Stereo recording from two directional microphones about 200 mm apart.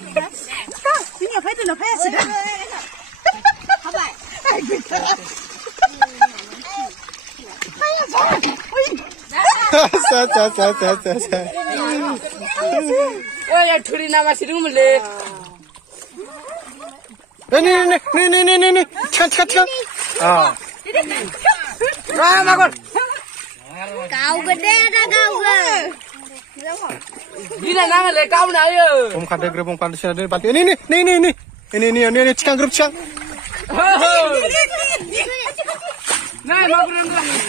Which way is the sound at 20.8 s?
55° left (ahead or behind).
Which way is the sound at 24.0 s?
20° left (ahead or behind).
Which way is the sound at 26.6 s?
50° left (ahead or behind).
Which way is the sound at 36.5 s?
45° left (ahead or behind).